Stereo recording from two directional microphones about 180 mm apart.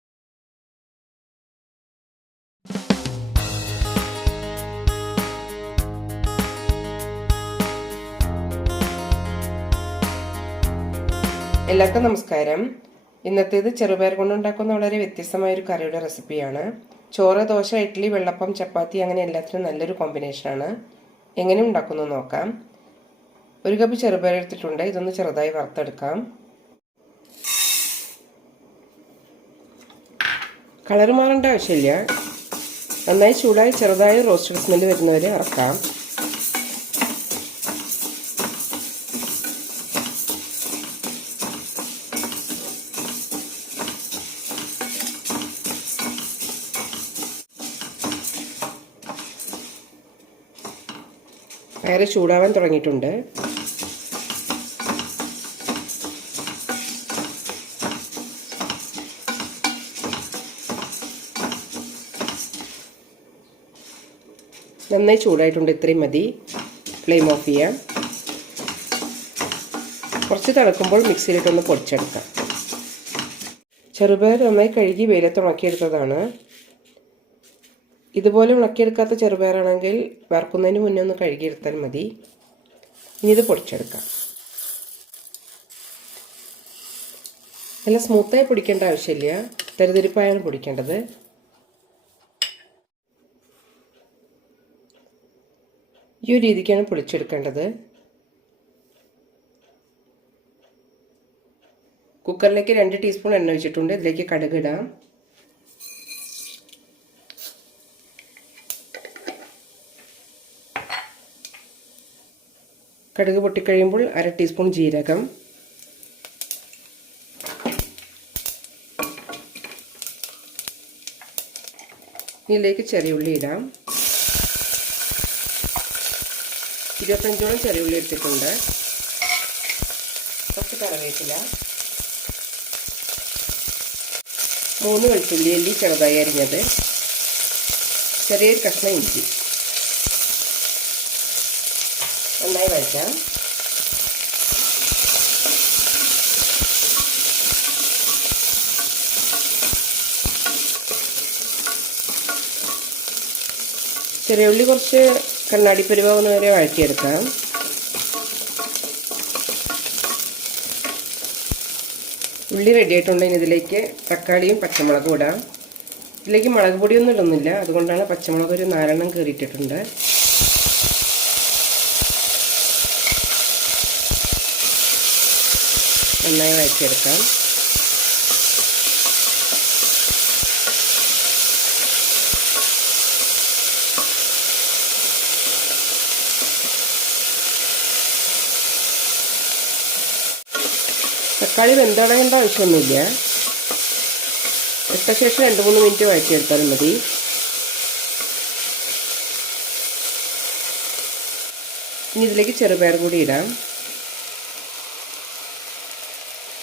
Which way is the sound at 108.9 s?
65° right (ahead or behind).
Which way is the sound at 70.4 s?
40° right (ahead or behind).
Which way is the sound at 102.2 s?
45° right (ahead or behind).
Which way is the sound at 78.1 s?
30° right (ahead or behind).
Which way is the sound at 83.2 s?
35° right (ahead or behind).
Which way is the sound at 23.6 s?
Centre (ahead or behind).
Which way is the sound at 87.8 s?
35° right (ahead or behind).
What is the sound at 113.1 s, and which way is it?
Speech, 40° right (ahead or behind).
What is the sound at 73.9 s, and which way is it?
Speech, 30° right (ahead or behind).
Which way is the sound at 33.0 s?
40° right (ahead or behind).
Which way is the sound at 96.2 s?
30° right (ahead or behind).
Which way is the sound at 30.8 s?
40° right (ahead or behind).